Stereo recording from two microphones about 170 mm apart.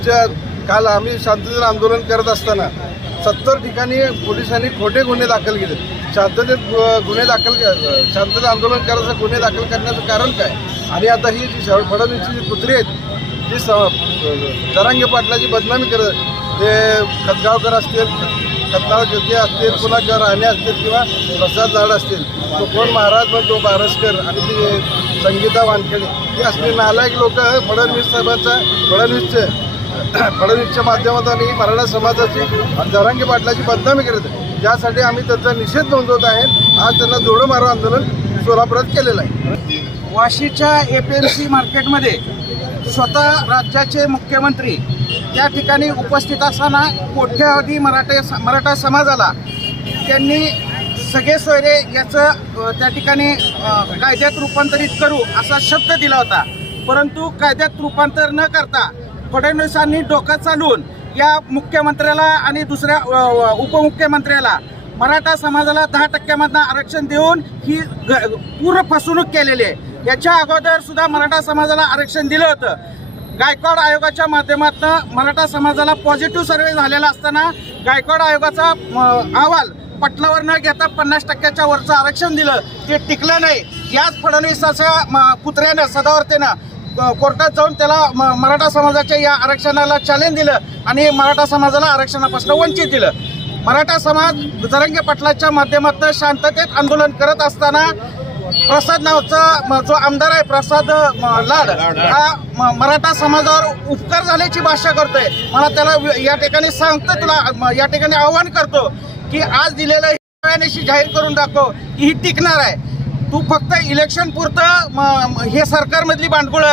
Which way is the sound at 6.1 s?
15° right (ahead or behind).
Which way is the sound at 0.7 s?
10° right (ahead or behind).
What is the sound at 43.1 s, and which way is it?
Speech, 35° right (ahead or behind).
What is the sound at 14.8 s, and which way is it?
Speech, 10° right (ahead or behind).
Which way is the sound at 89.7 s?
10° right (ahead or behind).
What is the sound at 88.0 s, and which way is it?
Speech, 10° right (ahead or behind).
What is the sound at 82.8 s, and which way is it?
A man's voice, 40° right (ahead or behind).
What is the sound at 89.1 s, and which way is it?
A man's voice, 30° right (ahead or behind).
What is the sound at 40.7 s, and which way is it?
Speech, 40° right (ahead or behind).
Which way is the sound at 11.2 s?
10° right (ahead or behind).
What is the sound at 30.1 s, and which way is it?
Speech, 10° right (ahead or behind).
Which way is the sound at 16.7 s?
35° right (ahead or behind).